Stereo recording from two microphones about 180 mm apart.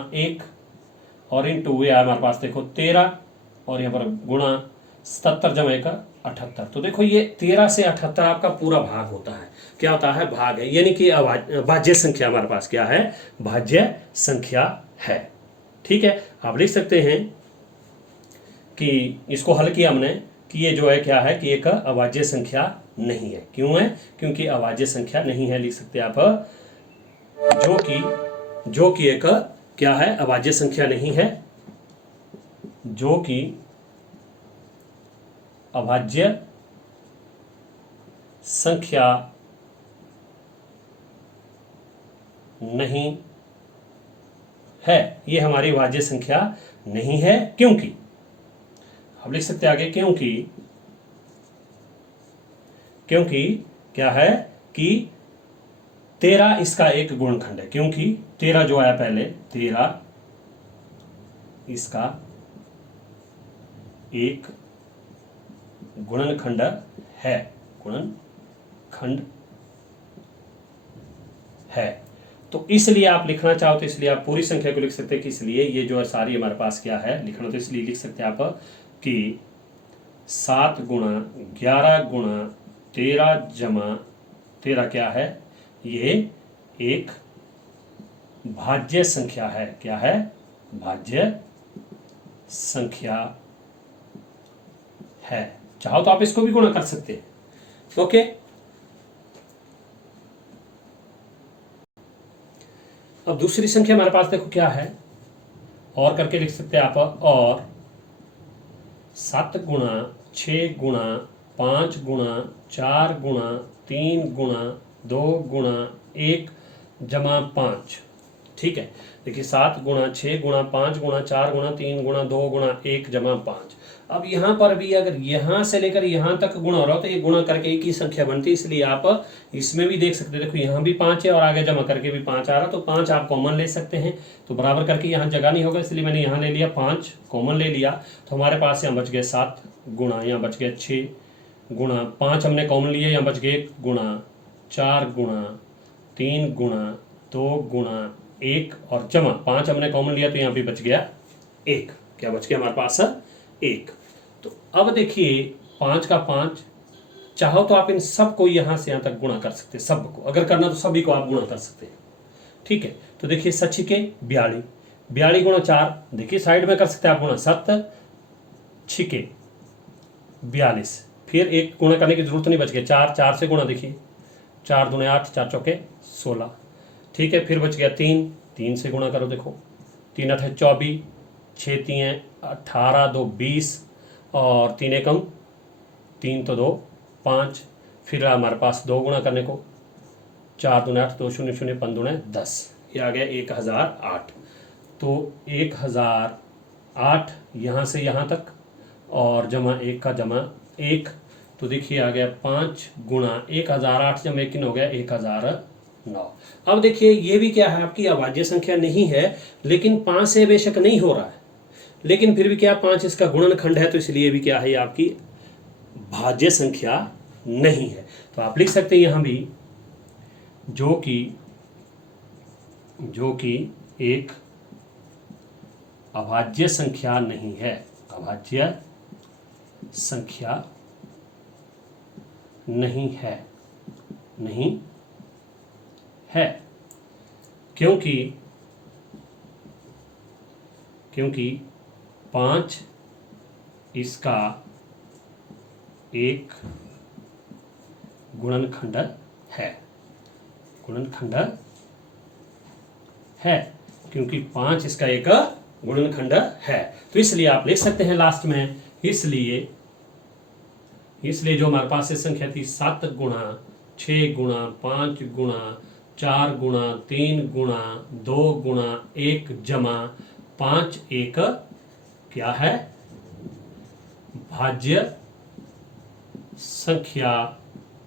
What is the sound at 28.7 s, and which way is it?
Speech, 55° left (ahead or behind).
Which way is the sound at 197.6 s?
50° left (ahead or behind).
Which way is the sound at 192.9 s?
65° left (ahead or behind).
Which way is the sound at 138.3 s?
55° left (ahead or behind).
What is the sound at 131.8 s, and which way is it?
Speech, 65° left (ahead or behind).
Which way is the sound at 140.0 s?
50° left (ahead or behind).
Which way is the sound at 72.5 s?
40° left (ahead or behind).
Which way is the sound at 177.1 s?
60° left (ahead or behind).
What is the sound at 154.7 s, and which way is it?
A man's voice, 70° left (ahead or behind).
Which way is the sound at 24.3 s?
50° left (ahead or behind).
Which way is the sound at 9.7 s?
70° left (ahead or behind).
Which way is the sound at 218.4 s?
60° left (ahead or behind).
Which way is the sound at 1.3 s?
45° left (ahead or behind).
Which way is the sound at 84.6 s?
45° left (ahead or behind).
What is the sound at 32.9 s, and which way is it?
Speech, 35° left (ahead or behind).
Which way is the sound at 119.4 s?
60° left (ahead or behind).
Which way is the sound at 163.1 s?
55° left (ahead or behind).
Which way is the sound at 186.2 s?
45° left (ahead or behind).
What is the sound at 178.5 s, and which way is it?
Speech, 45° left (ahead or behind).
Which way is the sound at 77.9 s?
50° left (ahead or behind).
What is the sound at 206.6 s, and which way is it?
Speech, 70° left (ahead or behind).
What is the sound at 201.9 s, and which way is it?
A man's voice, 60° left (ahead or behind).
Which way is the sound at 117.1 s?
50° left (ahead or behind).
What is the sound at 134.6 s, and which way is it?
Speech, 55° left (ahead or behind).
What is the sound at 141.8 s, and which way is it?
Speech, 55° left (ahead or behind).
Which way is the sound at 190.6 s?
45° left (ahead or behind).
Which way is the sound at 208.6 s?
60° left (ahead or behind).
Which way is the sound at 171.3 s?
50° left (ahead or behind).